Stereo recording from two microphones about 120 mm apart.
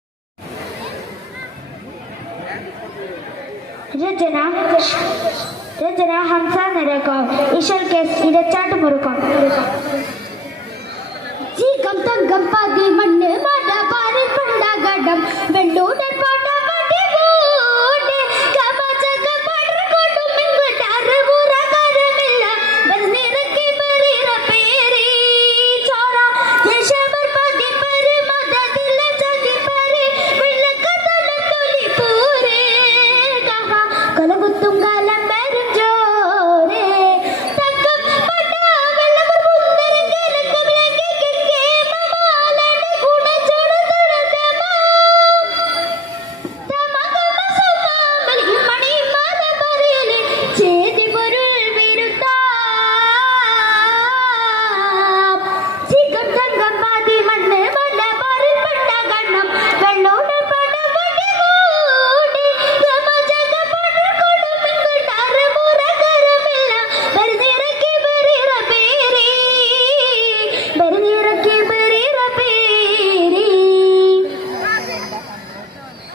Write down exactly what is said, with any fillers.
രചന രചന ഹംസ നിരക്കം ഇശൽ case ഇരച്ചാട്ട് മുറുക്കം G ഗംതം ഗംപാതി മണ്ണ് മാട പാരിൽ പണ്ട ഗഡം വെള്ളൂടൻ പാട പാടി ഗോഡ് കമചക പടർ കൊടു മിംഗടാർ ഊര കരമില്ല ബർനിരക്കി ബറിര പേരി ചോര ദേശബർ പതി പരി മദദില ജതി പരി വിളക്കതല തുലി പൂരേ കഹാ കലകുത്തും കാലം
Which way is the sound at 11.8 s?
30° right (ahead or behind).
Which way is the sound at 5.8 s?
40° right (ahead or behind).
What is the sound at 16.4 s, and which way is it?
Music, 30° right (ahead or behind).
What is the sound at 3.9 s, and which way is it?
A woman's voice, 40° right (ahead or behind).